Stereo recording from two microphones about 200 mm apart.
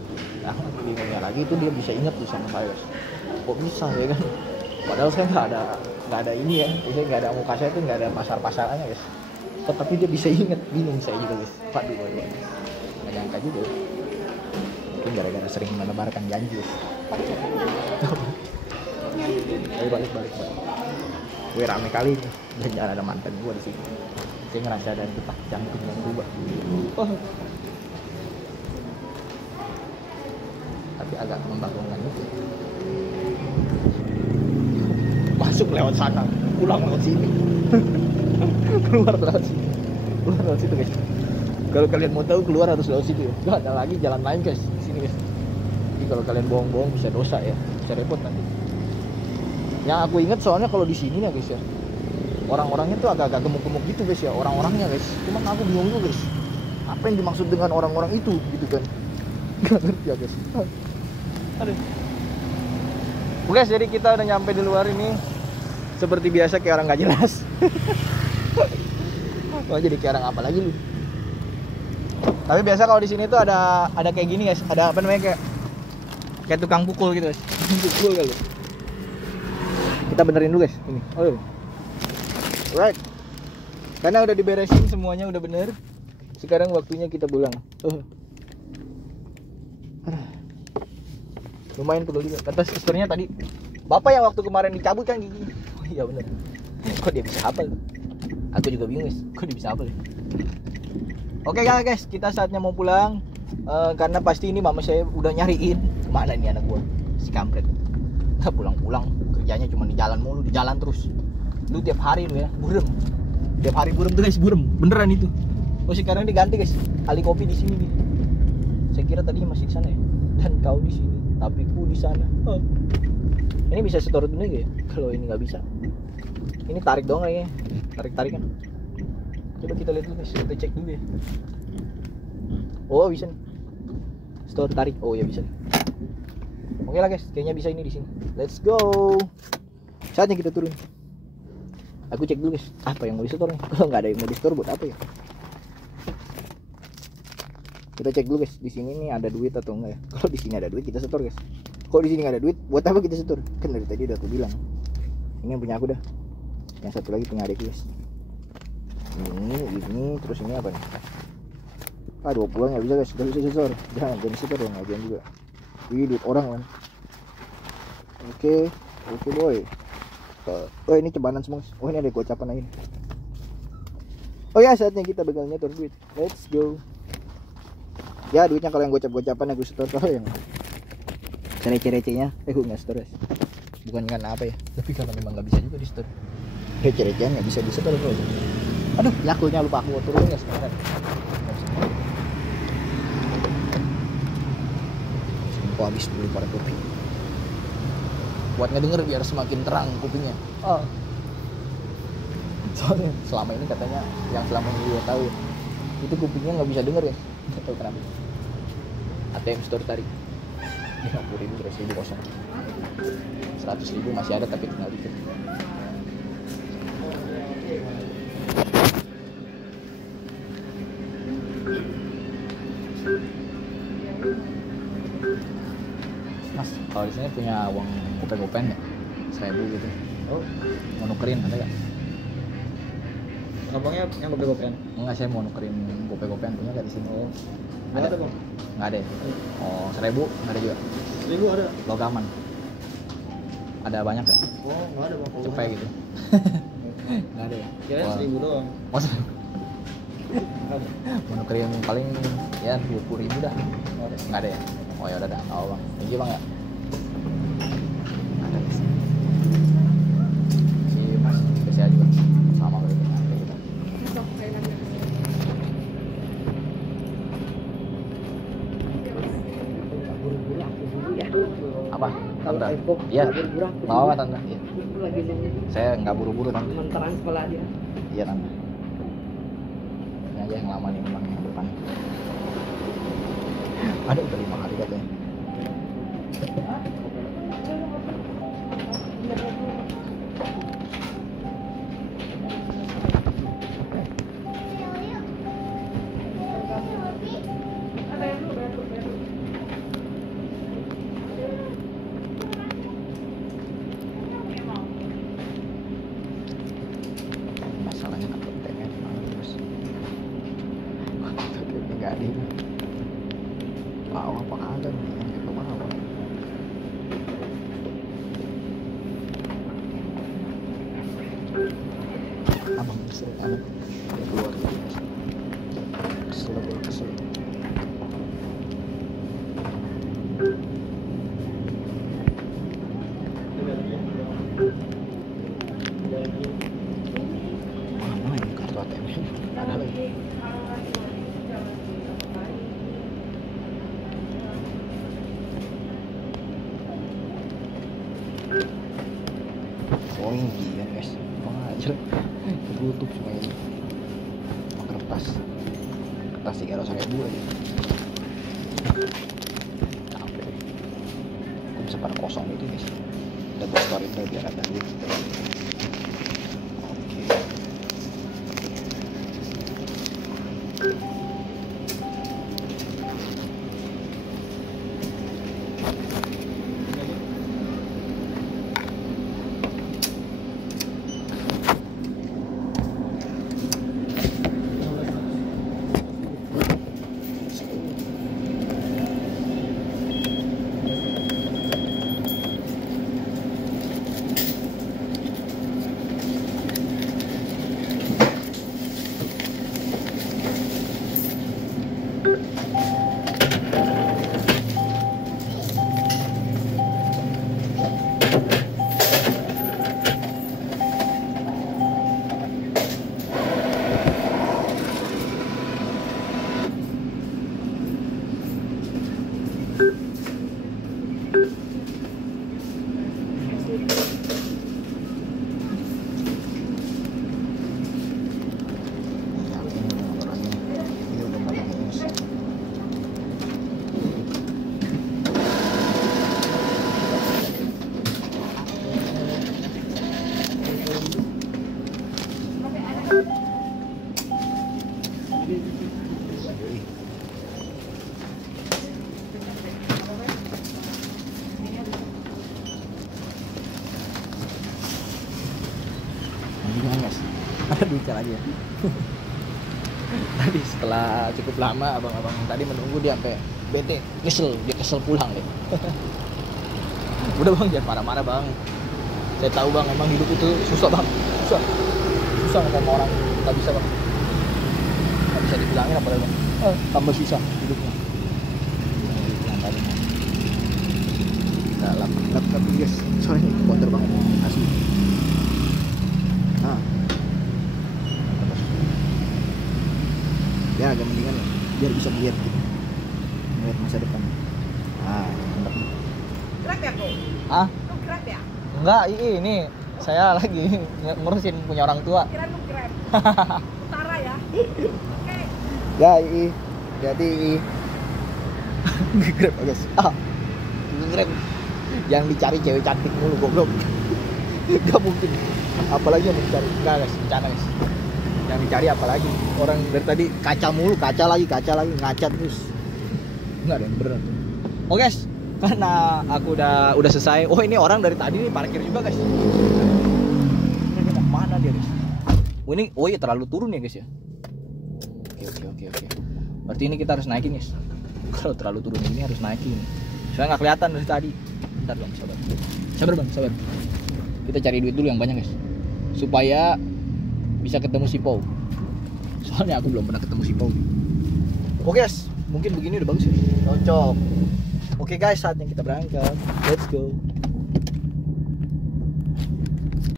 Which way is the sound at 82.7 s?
25° right (ahead or behind).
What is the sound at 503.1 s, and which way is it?
Speech, 15° right (ahead or behind).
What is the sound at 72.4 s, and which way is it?
Speech, 20° right (ahead or behind).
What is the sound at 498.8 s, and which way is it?
Speech, 20° right (ahead or behind).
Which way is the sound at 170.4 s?
10° left (ahead or behind).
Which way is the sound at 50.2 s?
10° right (ahead or behind).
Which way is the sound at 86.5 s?
10° right (ahead or behind).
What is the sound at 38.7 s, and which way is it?
Speech, 10° right (ahead or behind).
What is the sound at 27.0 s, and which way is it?
Speech, 20° right (ahead or behind).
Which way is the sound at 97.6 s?
Centre (ahead or behind).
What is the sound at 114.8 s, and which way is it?
Speech, 5° left (ahead or behind).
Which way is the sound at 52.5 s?
15° right (ahead or behind).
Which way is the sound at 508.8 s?
5° right (ahead or behind).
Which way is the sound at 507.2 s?
5° right (ahead or behind).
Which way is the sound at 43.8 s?
10° right (ahead or behind).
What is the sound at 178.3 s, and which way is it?
Speech, 15° left (ahead or behind).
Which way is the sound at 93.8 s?
5° right (ahead or behind).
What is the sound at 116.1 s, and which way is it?
Speech, 5° right (ahead or behind).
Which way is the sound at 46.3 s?
10° right (ahead or behind).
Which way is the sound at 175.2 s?
5° left (ahead or behind).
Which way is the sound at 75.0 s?
Centre (ahead or behind).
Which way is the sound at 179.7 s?
5° right (ahead or behind).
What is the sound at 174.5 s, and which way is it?
Speech, 15° left (ahead or behind).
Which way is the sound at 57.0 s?
10° right (ahead or behind).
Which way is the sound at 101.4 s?
Centre (ahead or behind).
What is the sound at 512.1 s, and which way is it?
Speech, 15° right (ahead or behind).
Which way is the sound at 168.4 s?
10° left (ahead or behind).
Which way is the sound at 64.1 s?
15° right (ahead or behind).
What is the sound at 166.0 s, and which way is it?
Speech, 10° left (ahead or behind).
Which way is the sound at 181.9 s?
5° right (ahead or behind).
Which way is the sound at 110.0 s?
5° right (ahead or behind).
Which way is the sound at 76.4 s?
Centre (ahead or behind).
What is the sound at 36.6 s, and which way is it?
Speech, 10° right (ahead or behind).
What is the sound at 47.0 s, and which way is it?
Speech, 10° right (ahead or behind).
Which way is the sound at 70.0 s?
20° right (ahead or behind).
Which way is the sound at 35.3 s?
15° right (ahead or behind).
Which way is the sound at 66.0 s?
10° right (ahead or behind).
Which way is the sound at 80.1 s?
5° right (ahead or behind).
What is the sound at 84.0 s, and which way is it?
Speech, 15° right (ahead or behind).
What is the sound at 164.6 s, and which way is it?
Speech, 15° left (ahead or behind).